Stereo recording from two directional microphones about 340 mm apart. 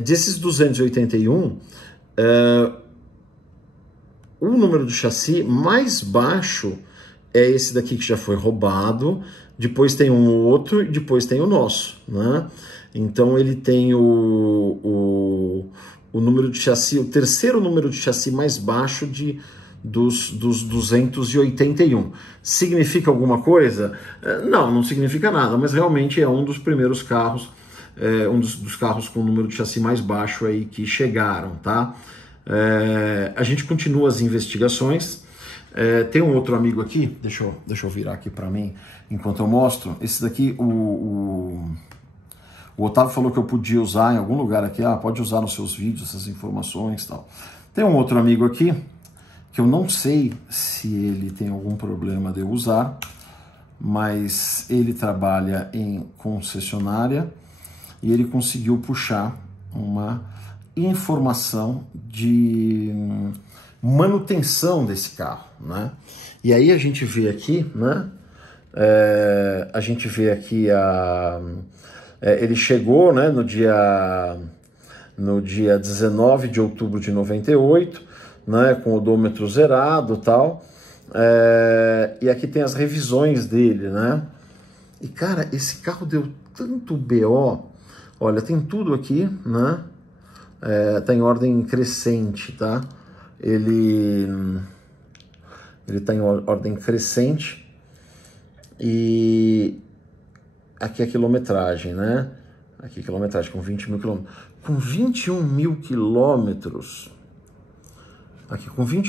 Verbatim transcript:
Desses duzentos e oitenta e um, uh, o número do chassi mais baixo é esse daqui que já foi roubado, depois tem um outro, depois tem o nosso, né? Então ele tem o, o, o número de chassi, o terceiro número de chassi mais baixo de, dos, dos duzentos e oitenta e um. Significa alguma coisa? Não, não significa nada, mas realmente é um dos primeiros carros, é, um dos, dos carros com o número de chassi mais baixo aí que chegaram, tá? É, a gente continua as investigações. É, tem um outro amigo aqui, deixa eu, deixa eu virar aqui para mim enquanto eu mostro. Esse daqui, o, o, o Otávio falou que eu podia usar em algum lugar aqui. Ah, pode usar nos seus vídeos essas informações e tal. Tem um outro amigo aqui que eu não sei se ele tem algum problema de eu usar, mas ele trabalha em concessionária e ele conseguiu puxar uma informação de manutenção desse carro, né? E aí a gente vê aqui, né? É, a gente vê aqui a, é, ele chegou, né? No dia no dia dezenove de outubro de noventa e oito, né? Com o odômetro zerado, tal. É, e aqui tem as revisões dele, né? E cara, esse carro deu tanto B O. Olha, tem tudo aqui, né? É, tá em ordem crescente, tá? Ele ele tá em ordem crescente e aqui é a quilometragem, né? Aqui a quilometragem com vinte mil quilômetros. Com vinte e um mil quilômetros, aqui com vinte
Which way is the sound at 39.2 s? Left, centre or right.
Centre.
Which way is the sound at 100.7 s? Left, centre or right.
Centre.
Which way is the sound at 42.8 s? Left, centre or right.
Centre.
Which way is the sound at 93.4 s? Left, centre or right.
Centre.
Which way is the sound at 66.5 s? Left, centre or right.
Left.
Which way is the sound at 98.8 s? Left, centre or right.
Centre.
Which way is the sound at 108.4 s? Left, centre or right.
Centre.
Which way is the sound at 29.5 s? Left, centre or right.
Centre.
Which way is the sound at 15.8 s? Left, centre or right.
Centre.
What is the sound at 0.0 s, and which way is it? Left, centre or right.
Speech, centre.